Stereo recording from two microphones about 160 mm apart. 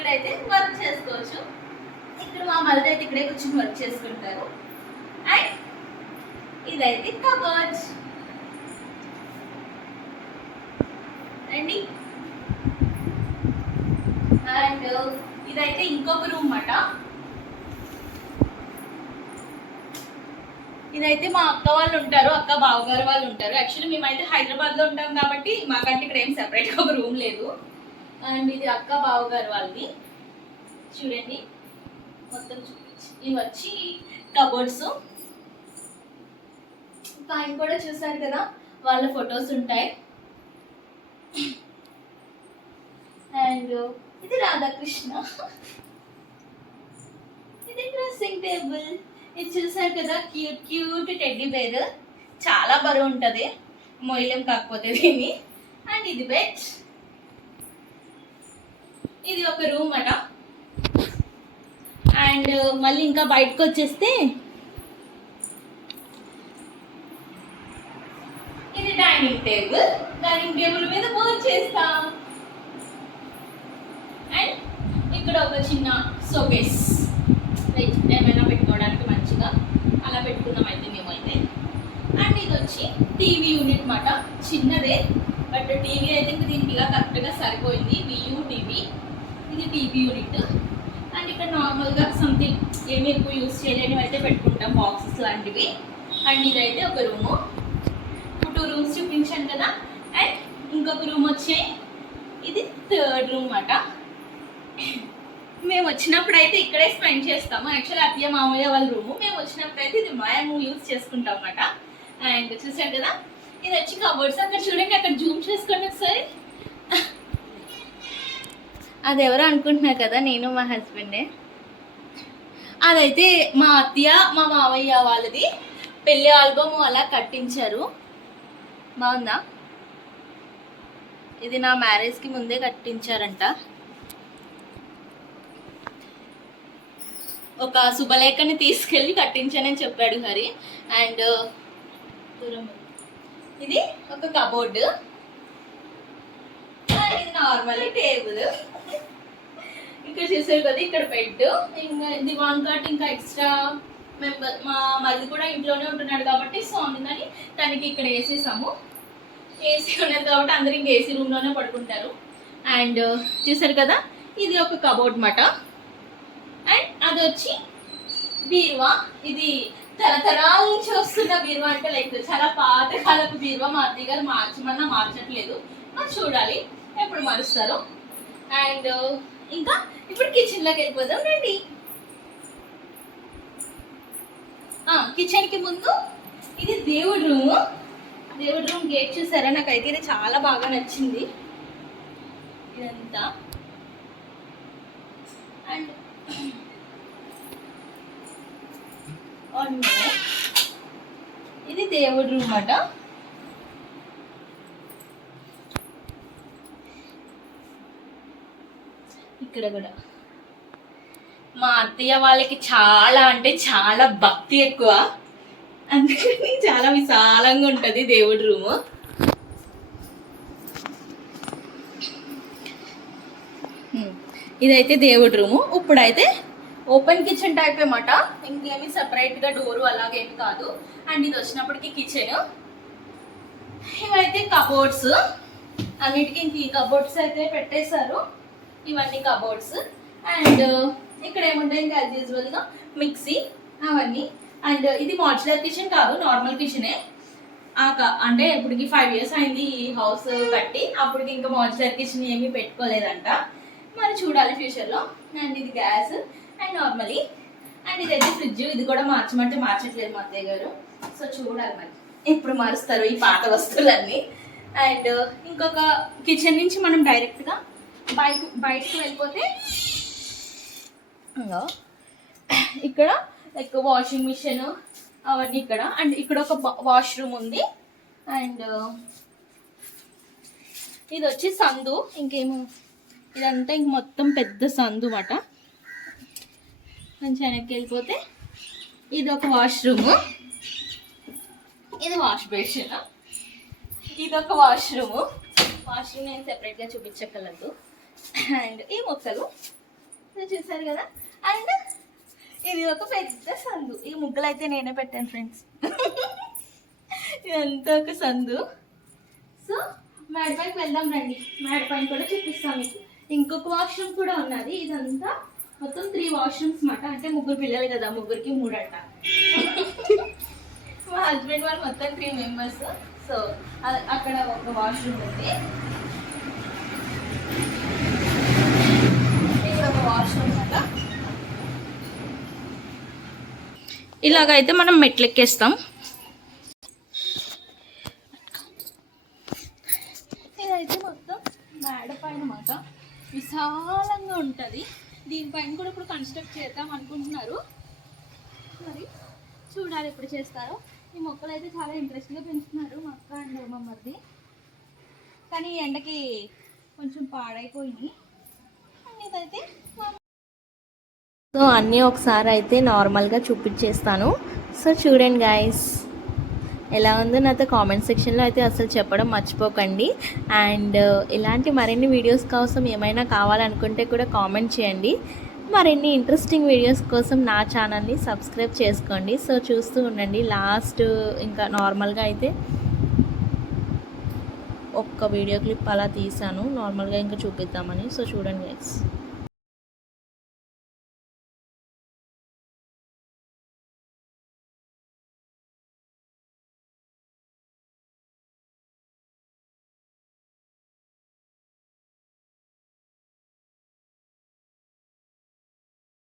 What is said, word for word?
ఇక్కడైతే వర్క్ చేసుకోవచ్చు. ఇక్కడ మా మరిది అయితే ఇక్కడే కూర్చొని వర్క్ చేసుకుంటారు. అండ్ ఇదైతే కబోర్డ్. రండి. అండ్ ఇదైతే ఇంకొక రూమ్ అన్నమాట. ఇదైతే మా అక్క వాళ్ళు ఉంటారు, అక్క బావగారు వాళ్ళు ఉంటారు. యాక్చువల్లీ మేమైతే హైదరాబాద్లో ఉంటాం కాబట్టి మాకంటే ఇక్కడ ఏం సెపరేట్గా ఒక రూమ్ లేదు. అండ్ ఇది అక్క బావగారు వాళ్ళది. చూడండి మొత్తం చూపించి ఇవి వచ్చి కబోర్డ్స్. పైన కూడా చూసారు కదా వాళ్ళ ఫొటోస్ ఉంటాయి. అండ్ ఇది రాధాకృష్ణ. ఇది డ్రెస్సింగ్ టేబుల్. ఇది చూసారు కదా క్యూట్ క్యూట్ టెడ్డీ బేర్. చాలా బరువు ఉంటుంది, మొయ్యలేం కాకపోతే దీన్ని. అండ్ ఇది బెడ్. ఇది ఒక రూమ్ అట. అండ్ మళ్ళీ ఇంకా బయటకు వచ్చేస్తే ఇది డైనింగ్ టేబుల్. డైనింగ్ టేబుల్ మీద వర్క్ చేస్తాం. అండ్ ఇక్కడ ఒక చిన్న షోకేస్, ఏమైనా పెట్టుకోవడానికి మంచిగా అలా పెట్టుకుందాం అయితే మేమైతే. అండ్ ఇది వచ్చి టీవీ యూనిట్ మాట, చిన్నదే బట్ టీవీ అయితే దీనికి ఇలా కరెక్ట్గా సరిపోయింది. వియూ టీవీ. ఇది టీవీ యూనిట్. అండ్ ఇక్కడ నార్మల్గా సంథింగ్ ఏమి ఎక్కువ యూజ్ చేయలేనివి అయితే పెట్టుకుంటాం, బాక్సెస్ లాంటివి. అండ్ ఇదైతే ఒక రూము. టూ రూమ్స్ చూపించాను కదా. అండ్ ఇంకొక రూమ్ వచ్చాయి. ఇది థర్డ్ రూమ్ అట. మేము వచ్చినప్పుడు అయితే ఇక్కడే స్పెండ్ చేస్తాము. యాక్చువల్లీ అత్తయ్య మామయ్య వాళ్ళ రూము. మేము వచ్చినప్పుడు అయితే ఇది మేము యూజ్ చేసుకుంటాం అన్నమాట. అండ్ చూసారు కదా ఇది వచ్చి కబోర్డ్స్. అక్కడ చూడండి, అక్కడ జూమ్ చేసుకోండి ఒకసారి. అది ఎవరో అనుకుంటున్నారు కదా, నేను మా హస్బెండే. అదైతే మా అత్తయ్య మా మామయ్య వాళ్ళది పెళ్ళి ఆల్బమ్ అలా కట్టించారు. బాగుందా? ఇది నా మ్యారేజ్కి ముందే కట్టించారంట. ఒక శుభలేఖని తీసుకెళ్ళి కట్టించానని చెప్పాడు హరి. అండ్ ఇది ఒక కబోర్డ్. ఇది నార్మల్లీ టేబుల్. ఇక్కడ చూసారు కదా ఇక్కడ బెడ్. ఇంకా దివాన్ కాట్ ఇంకా ఎక్స్ట్రా మెంబర్ మా మరిది కూడా ఇంట్లోనే ఉంటున్నాడు కాబట్టి సో అందుకని తనకి ఇక్కడ వేసేసాము. ఏసీ ఉన్నది కాబట్టి అందరూ ఇంకా ఏసీ రూమ్లోనే పడుకుంటారు. అండ్ చూసారు కదా ఇది ఒక కబోర్డ్ మాట. అండ్ అది వచ్చి బీరువా. ఇది తరతరాల నుంచి వస్తున్న బీరువా, అంటే లైక్ చాలా పాతకాలపు బీరువా. మా అత్తయ్య గారు మార్చమన్నా మార్చట్లేదు, మరి చూడాలి ఎప్పుడు మారుస్తారు. అండ్ ఇంకా ఇప్పుడు కిచెన్లోకి వెళ్ళిపోదాం రండి. కిచెన్కి ముందు ఇది దేవుడి రూము. దేవుడి రూమ్ గేట్ చూసారా? నాకైతే ఇది చాలా బాగా నచ్చింది ఇదంతా. అండ్ ఇది దేవుడి రూమ్ అట. ఇక్కడ కూడా మా అత్తయ్య వాళ్ళకి చాలా అంటే చాలా భక్తి ఎక్కువ, అందుకని చాలా విశాలంగా ఉంటుంది దేవుడి రూము. ఇదైతే దేవుడి రూము. ఇప్పుడైతే ఓపెన్ కిచెన్ టైప్ అన్నమాట, ఇంకేమి సెపరేట్గా డోరు అలాగేమి కాదు. అండ్ ఇది వచ్చినప్పటికీ కిచెన్. ఇవైతే కబోర్డ్స్, అన్నిటికీ ఇంక ఈ కబోర్డ్స్ అయితే పెట్టేశారు. ఇవన్నీ కబోర్డ్స్. అండ్ ఇక్కడ ఏముంటాయి ఇంకా యాజ్ యూజువల్గా మిక్సీ అవన్నీ. అండ్ ఇది మాడ్యులర్ కిచెన్ కాదు, నార్మల్ కిచెనే. అంటే ఇప్పటికి ఫైవ్ ఇయర్స్ అయింది ఈ హౌస్ కట్టి, అప్పటికి ఇంకా మాడ్యులర్ కిచెన్ ఏమీ పెట్టుకోలేదంట, మరి చూడాలి ఫ్యూచర్లో. అండ్ ఇది గ్యాస్ అండ్ నార్మలీ. అండ్ ఇదైతే ఫ్రిడ్జ్, ఇది కూడా మార్చమంటే మార్చట్లేదు మా అత్తయ్య గారు, సో చూడాలి మరి ఎప్పుడు మారుస్తారు ఈ పాత వస్తువులన్నీ. అండ్ ఇంకొక కిచెన్ నుంచి మనం డైరెక్ట్గా బయట బయటకు వెళ్ళిపోతే ఇక్కడ లైక్ వాషింగ్ మిషన్ అవన్నీ ఇక్కడ. అండ్ ఇక్కడ ఒక వాష్రూమ్ ఉంది. అండ్ ఇది వచ్చి సందు, ఇంకేమో ఇదంతా ఇంక మొత్తం పెద్ద సందు మాట. కొంచెం వెనక్కి వెళ్ళిపోతే ఇది ఒక వాష్రూమ్, ఇది వాష్ బేసిన్, ఇది ఒక వాష్రూమ్. వాష్రూమ్ నేను సెపరేట్గా చూపించగలదు. అండ్ ఈ మొక్కలు చూసారు కదా. అండ్ ఇది ఒక పెద్ద సందు. ఈ ముగ్గులు అయితే నేనే పెట్టాను ఫ్రెండ్స్. ఇదంతా ఒక సందు. సో మేడపైకి వెళ్దాం రండి, మేడపైన కూడా చూపిస్తాను మీకు. ఇంకొక వాష్రూమ్ కూడా ఉన్నది. ఇదంతా మొత్తం త్రీ వాష్రూమ్స్ మాట. అంటే ముగ్గురు పిల్లలు కదా, ముగ్గురికి మూడంట. మా హస్బెండ్ వాళ్ళు మొత్తం త్రీ మెంబర్స్. సో అక్కడ ఒక వాష్రూమ్ ఉంది, ఇక్కడ ఒక వాష్రూమ్ అలా. ఇలాగైతే మనం మెట్లెక్కేస్తాం. ఇదైతే మొత్తం మేడ పైన మాట, విశాలంగా ఉంటుంది. దీనిపైన కూడా ఇప్పుడు కన్స్ట్రక్ట్ చేద్దాం అనుకుంటున్నారు, మరి చూడాలి ఎప్పుడు చేస్తారో. ఈ మొక్కలు అయితే చాలా ఇంట్రెస్ట్గా పెంచుతున్నారు మా అక్క అండ్ మా మరిది, కానీ ఎండకి కొంచెం పాడైపోయింది. ఇదైతే సో అన్నీ ఒకసారి అయితే నార్మల్గా చూపించేస్తాను. సో చూడండి గైస్ ఎలా ఉందో నాతో కామెంట్ సెక్షన్లో అయితే అసలు చెప్పడం మర్చిపోకండి. అండ్ ఇలాంటి మరిన్ని వీడియోస్ కోసం ఏమైనా కావాలనుకుంటే కూడా కామెంట్ చేయండి. మరిన్ని ఇంట్రెస్టింగ్ వీడియోస్ కోసం నా ఛానల్ని సబ్స్క్రైబ్ చేసుకోండి. సో చూస్తూ ఉండండి. లాస్ట్ ఇంకా నార్మల్గా అయితే ఒక్క వీడియో క్లిప్ అలా తీసాను నార్మల్గా ఇంకా చూపిద్దామని. సో చూడండి గైస్.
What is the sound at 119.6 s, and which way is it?
A woman's voice, 20° left (ahead or behind).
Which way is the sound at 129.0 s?
15° left (ahead or behind).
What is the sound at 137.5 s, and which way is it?
A woman's voice, 55° left (ahead or behind).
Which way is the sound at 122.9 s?
35° left (ahead or behind).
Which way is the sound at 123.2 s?
60° left (ahead or behind).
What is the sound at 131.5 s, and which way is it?
A woman's voice, 5° right (ahead or behind).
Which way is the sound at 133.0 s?
30° left (ahead or behind).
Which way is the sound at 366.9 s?
15° right (ahead or behind).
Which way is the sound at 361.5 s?
15° right (ahead or behind).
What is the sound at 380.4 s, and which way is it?
A woman's voice, 10° right (ahead or behind).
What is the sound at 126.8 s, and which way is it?
A woman's voice, 55° left (ahead or behind).